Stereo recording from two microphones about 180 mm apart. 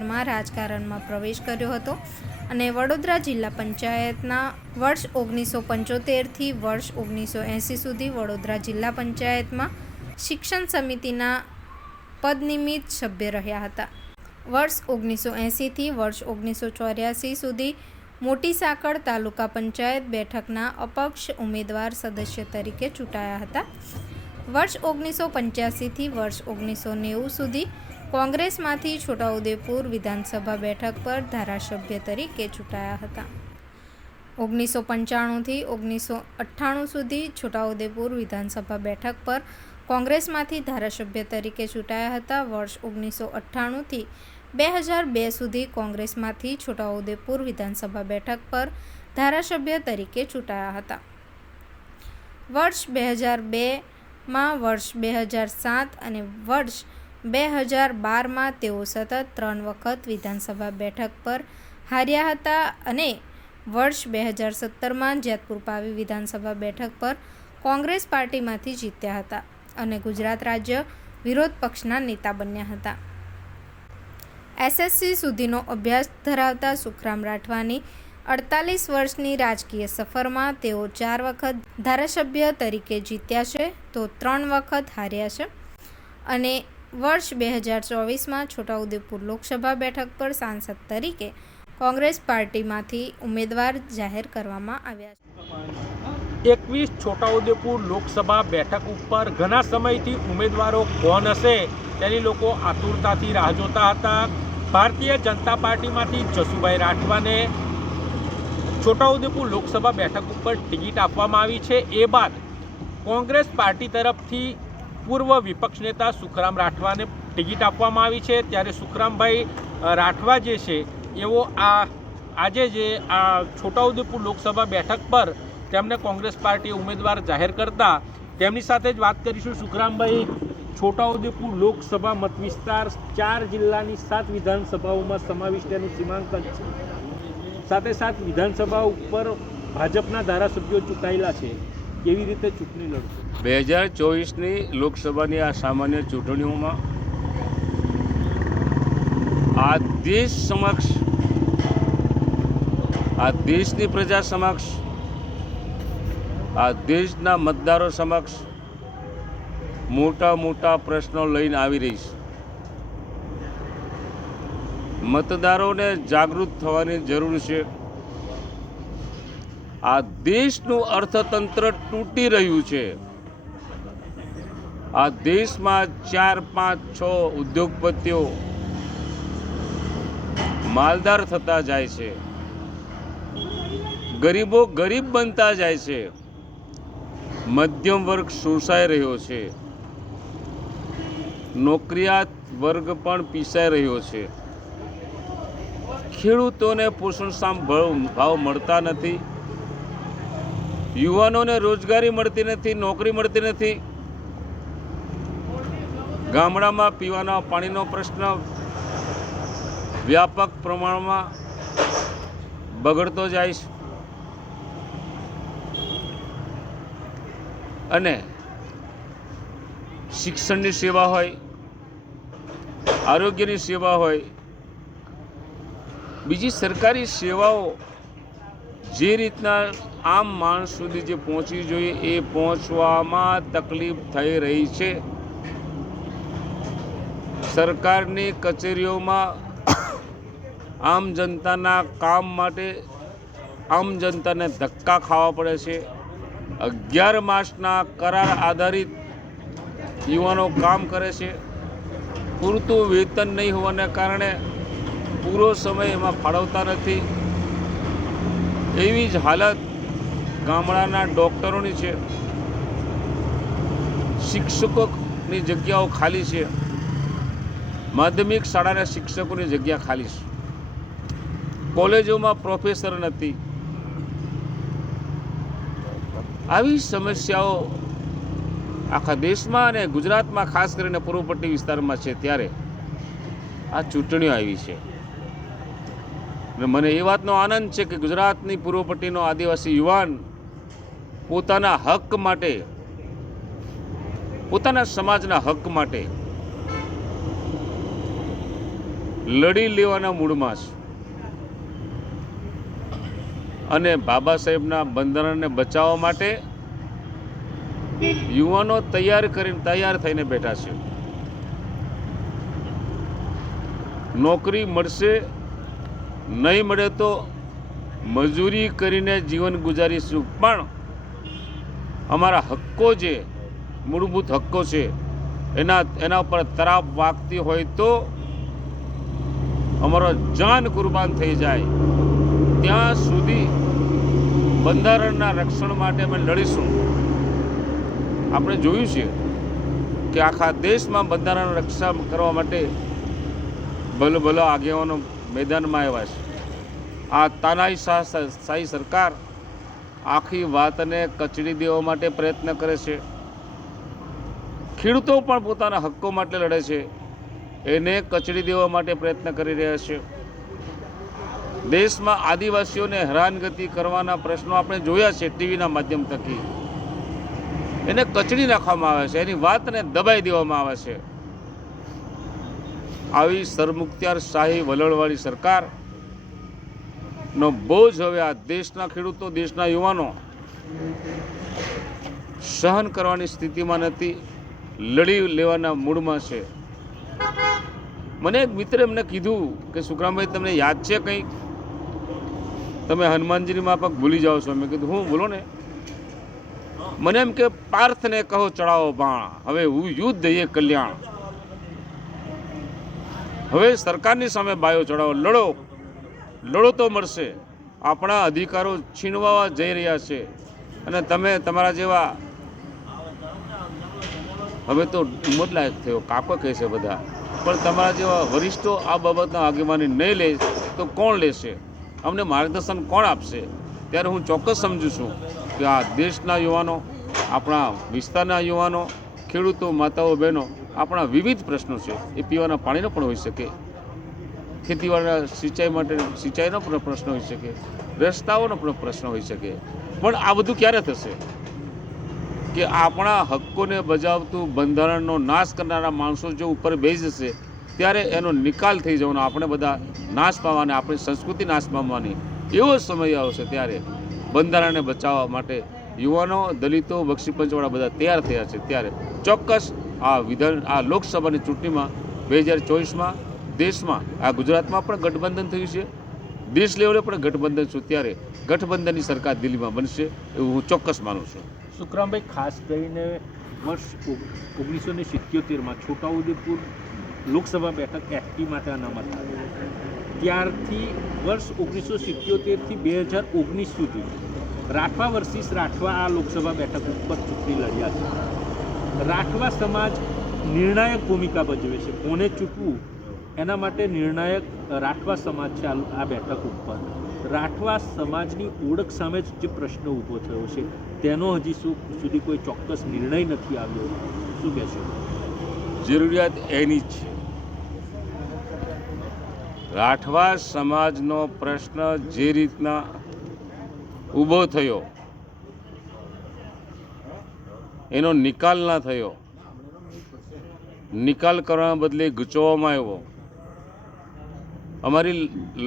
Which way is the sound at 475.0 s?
10° left (ahead or behind).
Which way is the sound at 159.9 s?
Centre (ahead or behind).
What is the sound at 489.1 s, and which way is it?
Speech, 5° left (ahead or behind).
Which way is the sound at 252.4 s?
Centre (ahead or behind).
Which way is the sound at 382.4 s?
Centre (ahead or behind).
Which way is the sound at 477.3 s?
5° left (ahead or behind).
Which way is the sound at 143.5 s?
Centre (ahead or behind).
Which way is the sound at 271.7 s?
Centre (ahead or behind).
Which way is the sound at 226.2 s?
Centre (ahead or behind).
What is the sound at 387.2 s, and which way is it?
Toot, 65° right (ahead or behind).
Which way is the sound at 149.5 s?
Centre (ahead or behind).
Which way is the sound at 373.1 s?
Centre (ahead or behind).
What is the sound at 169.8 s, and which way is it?
Speech, centre (ahead or behind).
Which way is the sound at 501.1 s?
5° left (ahead or behind).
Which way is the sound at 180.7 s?
Centre (ahead or behind).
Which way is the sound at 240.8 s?
Centre (ahead or behind).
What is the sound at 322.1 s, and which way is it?
Speech, centre (ahead or behind).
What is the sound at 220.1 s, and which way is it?
Speech, centre (ahead or behind).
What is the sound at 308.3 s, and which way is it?
Speech, 5° left (ahead or behind).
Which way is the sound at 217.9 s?
Centre (ahead or behind).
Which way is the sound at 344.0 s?
Centre (ahead or behind).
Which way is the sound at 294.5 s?
5° left (ahead or behind).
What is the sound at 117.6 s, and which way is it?
Speech, 5° left (ahead or behind).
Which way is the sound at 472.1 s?
15° left (ahead or behind).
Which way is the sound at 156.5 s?
Centre (ahead or behind).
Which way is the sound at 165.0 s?
Centre (ahead or behind).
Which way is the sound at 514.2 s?
Centre (ahead or behind).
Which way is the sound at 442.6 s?
Centre (ahead or behind).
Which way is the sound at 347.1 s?
Centre (ahead or behind).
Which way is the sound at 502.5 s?
5° left (ahead or behind).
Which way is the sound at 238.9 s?
Centre (ahead or behind).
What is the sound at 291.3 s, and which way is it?
Speech, 5° left (ahead or behind).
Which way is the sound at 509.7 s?
Centre (ahead or behind).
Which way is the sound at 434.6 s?
Centre (ahead or behind).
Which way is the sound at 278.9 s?
Centre (ahead or behind).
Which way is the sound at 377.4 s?
Centre (ahead or behind).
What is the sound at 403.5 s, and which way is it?
A man's voice, centre (ahead or behind).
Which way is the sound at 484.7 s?
10° left (ahead or behind).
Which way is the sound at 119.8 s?
5° left (ahead or behind).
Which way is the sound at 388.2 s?
Centre (ahead or behind).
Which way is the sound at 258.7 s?
Centre (ahead or behind).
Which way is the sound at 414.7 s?
Centre (ahead or behind).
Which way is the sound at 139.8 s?
10° left (ahead or behind).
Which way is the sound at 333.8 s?
35° right (ahead or behind).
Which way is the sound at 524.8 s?
Centre (ahead or behind).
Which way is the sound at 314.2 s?
5° left (ahead or behind).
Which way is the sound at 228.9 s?
Centre (ahead or behind).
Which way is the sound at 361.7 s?
Centre (ahead or behind).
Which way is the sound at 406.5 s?
Centre (ahead or behind).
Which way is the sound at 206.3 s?
Centre (ahead or behind).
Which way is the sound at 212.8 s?
Centre (ahead or behind).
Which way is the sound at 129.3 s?
25° right (ahead or behind).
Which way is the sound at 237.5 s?
Centre (ahead or behind).